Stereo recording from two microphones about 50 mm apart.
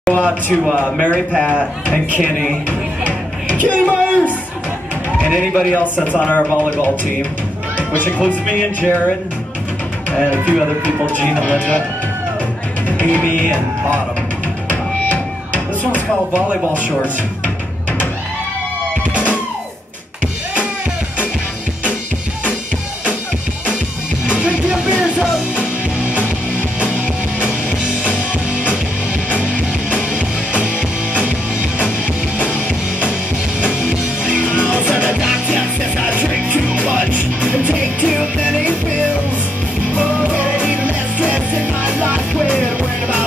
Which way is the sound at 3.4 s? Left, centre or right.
Left.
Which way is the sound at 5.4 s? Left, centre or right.
Left.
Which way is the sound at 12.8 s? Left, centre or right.
Left.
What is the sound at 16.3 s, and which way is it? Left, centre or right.
Speech, right.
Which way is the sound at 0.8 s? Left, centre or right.
Left.